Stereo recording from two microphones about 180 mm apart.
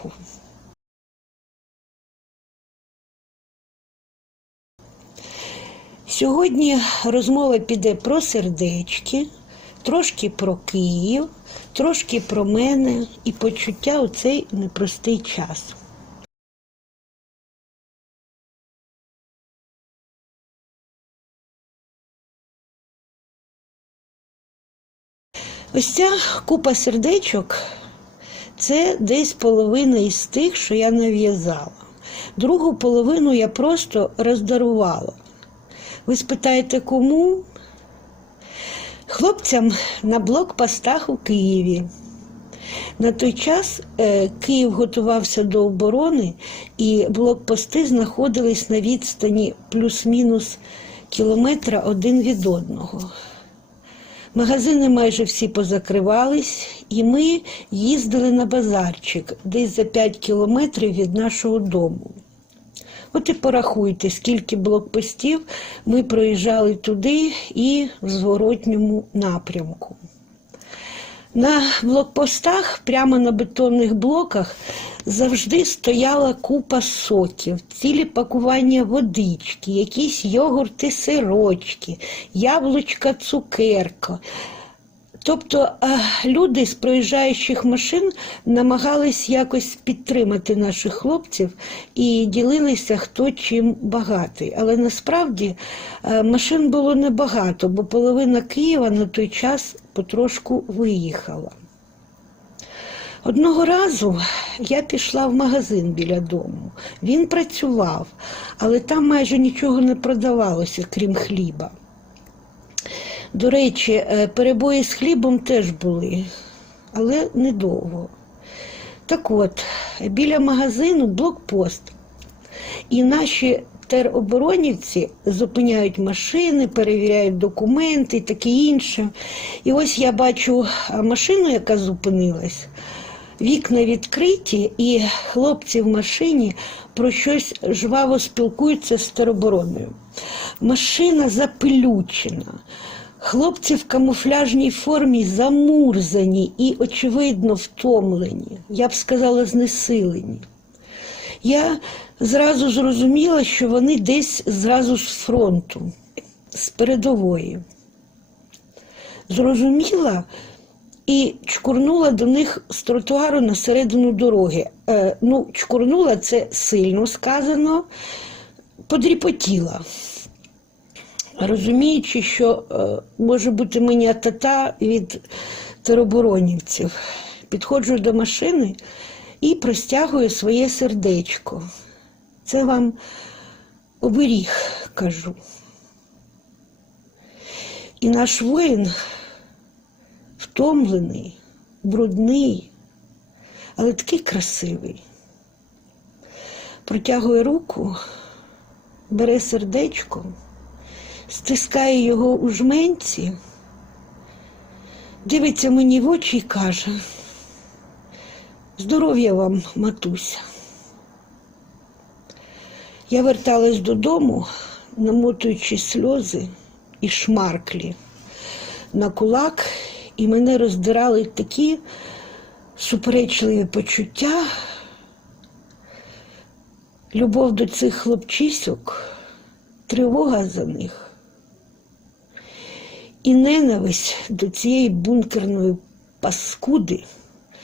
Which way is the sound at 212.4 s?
35° left (ahead or behind).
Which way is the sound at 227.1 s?
30° left (ahead or behind).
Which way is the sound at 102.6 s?
35° left (ahead or behind).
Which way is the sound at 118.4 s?
35° left (ahead or behind).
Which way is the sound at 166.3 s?
30° left (ahead or behind).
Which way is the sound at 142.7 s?
30° left (ahead or behind).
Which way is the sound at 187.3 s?
30° left (ahead or behind).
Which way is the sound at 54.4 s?
35° left (ahead or behind).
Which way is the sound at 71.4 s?
35° left (ahead or behind).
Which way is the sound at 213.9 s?
35° left (ahead or behind).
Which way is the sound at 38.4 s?
35° left (ahead or behind).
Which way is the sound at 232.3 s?
30° left (ahead or behind).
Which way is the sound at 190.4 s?
30° left (ahead or behind).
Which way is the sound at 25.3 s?
35° left (ahead or behind).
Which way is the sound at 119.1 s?
30° left (ahead or behind).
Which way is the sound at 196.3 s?
35° left (ahead or behind).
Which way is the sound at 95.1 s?
35° left (ahead or behind).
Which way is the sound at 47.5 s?
30° left (ahead or behind).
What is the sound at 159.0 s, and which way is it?
Speech, 30° left (ahead or behind).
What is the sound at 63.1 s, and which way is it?
Speech, 30° left (ahead or behind).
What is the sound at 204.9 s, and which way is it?
Speech, 30° left (ahead or behind).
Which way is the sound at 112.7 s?
35° left (ahead or behind).